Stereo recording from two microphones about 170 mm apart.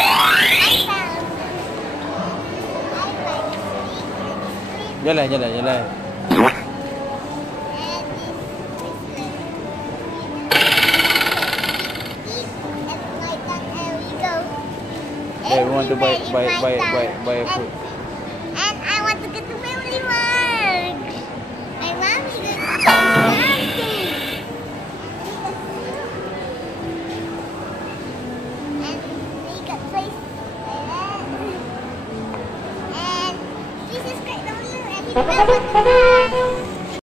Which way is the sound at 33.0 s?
5° left (ahead or behind).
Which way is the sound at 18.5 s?
5° right (ahead or behind).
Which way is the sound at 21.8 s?
40° left (ahead or behind).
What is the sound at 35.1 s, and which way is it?
Music, centre (ahead or behind).